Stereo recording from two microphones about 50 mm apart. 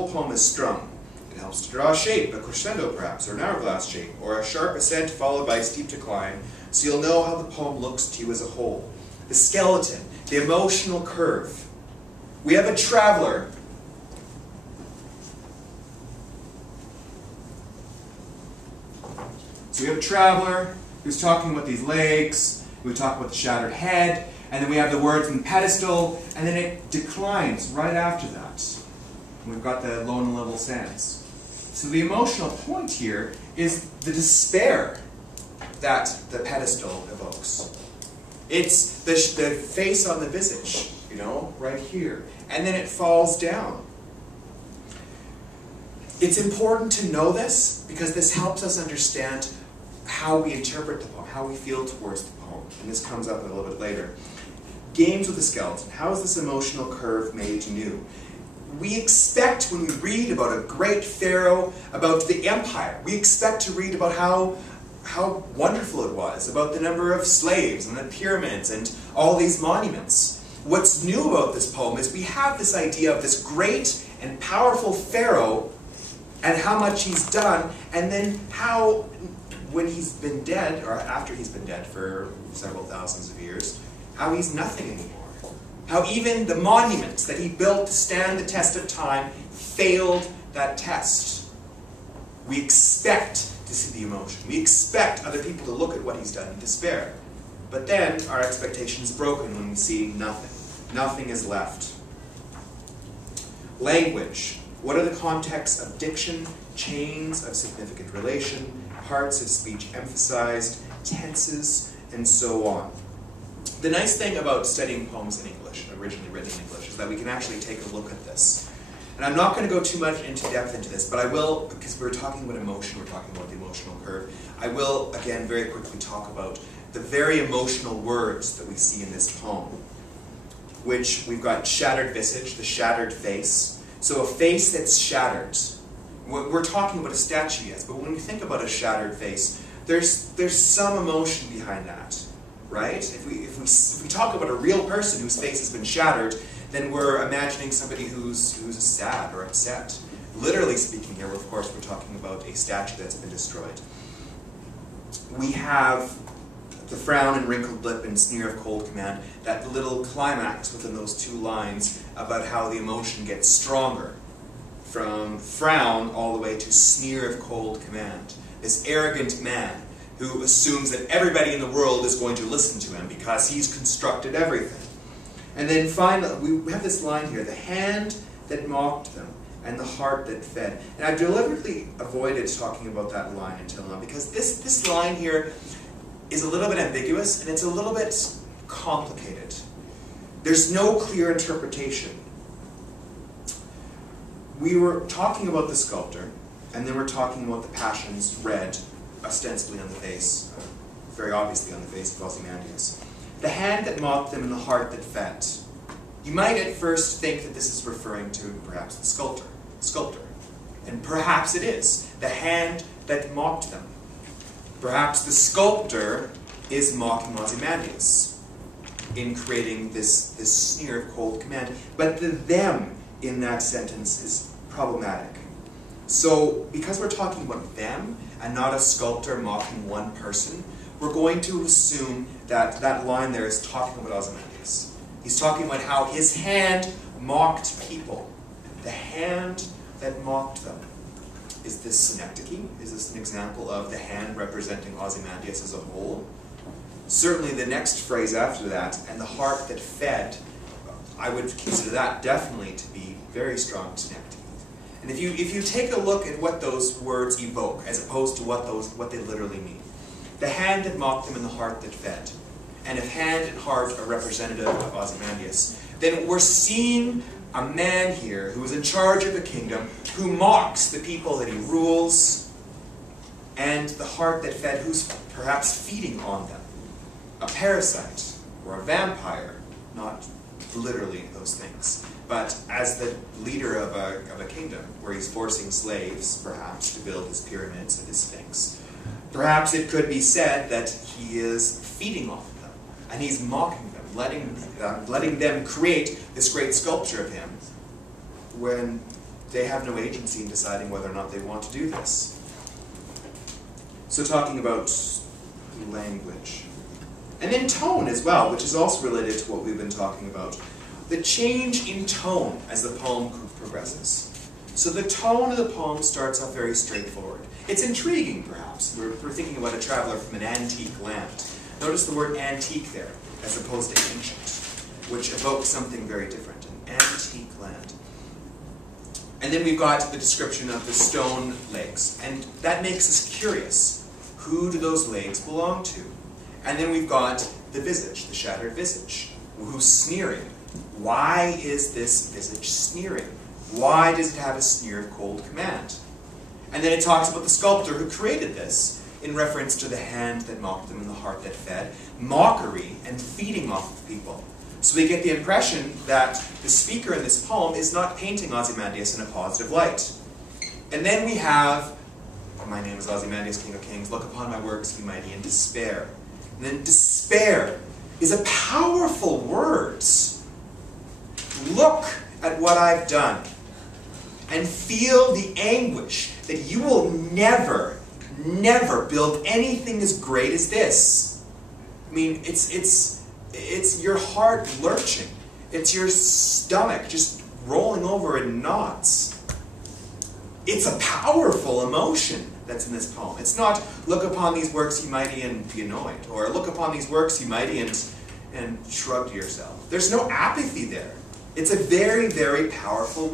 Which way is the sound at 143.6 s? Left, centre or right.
Centre.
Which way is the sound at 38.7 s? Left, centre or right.
Centre.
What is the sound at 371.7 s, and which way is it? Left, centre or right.
Speech, centre.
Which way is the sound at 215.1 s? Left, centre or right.
Centre.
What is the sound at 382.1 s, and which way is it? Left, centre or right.
Speech, centre.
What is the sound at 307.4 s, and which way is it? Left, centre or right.
Speech, centre.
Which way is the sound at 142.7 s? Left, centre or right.
Centre.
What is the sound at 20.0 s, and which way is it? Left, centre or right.
Speech, centre.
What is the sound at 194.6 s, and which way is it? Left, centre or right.
Speech, centre.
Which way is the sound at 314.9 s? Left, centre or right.
Centre.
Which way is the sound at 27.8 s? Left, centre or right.
Centre.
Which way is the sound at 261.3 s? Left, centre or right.
Centre.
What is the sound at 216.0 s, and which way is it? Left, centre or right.
Speech, left.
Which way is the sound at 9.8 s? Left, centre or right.
Centre.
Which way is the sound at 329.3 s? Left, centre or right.
Centre.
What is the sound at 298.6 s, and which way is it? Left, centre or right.
A man's voice, centre.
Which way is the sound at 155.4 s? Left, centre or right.
Centre.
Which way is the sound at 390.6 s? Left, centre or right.
Centre.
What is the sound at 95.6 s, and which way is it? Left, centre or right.
Speech, centre.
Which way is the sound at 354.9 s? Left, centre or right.
Centre.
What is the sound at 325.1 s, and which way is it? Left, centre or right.
A woman's voice, centre.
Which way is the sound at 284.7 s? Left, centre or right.
Centre.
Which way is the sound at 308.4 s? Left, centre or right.
Centre.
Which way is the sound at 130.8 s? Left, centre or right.
Centre.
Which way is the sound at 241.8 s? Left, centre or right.
Centre.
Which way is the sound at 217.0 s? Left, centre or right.
Centre.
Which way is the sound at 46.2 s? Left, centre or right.
Centre.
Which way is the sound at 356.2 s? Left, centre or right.
Centre.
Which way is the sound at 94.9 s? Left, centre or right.
Centre.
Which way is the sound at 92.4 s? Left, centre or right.
Centre.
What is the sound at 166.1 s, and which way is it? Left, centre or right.
A man's voice, centre.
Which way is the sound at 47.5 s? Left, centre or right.
Centre.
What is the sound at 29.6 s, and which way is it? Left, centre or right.
Speech, centre.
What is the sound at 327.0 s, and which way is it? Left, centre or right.
Finger snapping, right.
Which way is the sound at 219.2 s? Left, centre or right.
Centre.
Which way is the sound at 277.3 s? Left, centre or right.
Centre.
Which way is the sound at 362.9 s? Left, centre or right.
Centre.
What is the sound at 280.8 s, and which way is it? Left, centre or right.
Speech, centre.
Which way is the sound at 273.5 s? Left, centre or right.
Centre.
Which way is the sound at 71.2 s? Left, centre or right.
Centre.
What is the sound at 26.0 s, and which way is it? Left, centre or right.
Speech, left.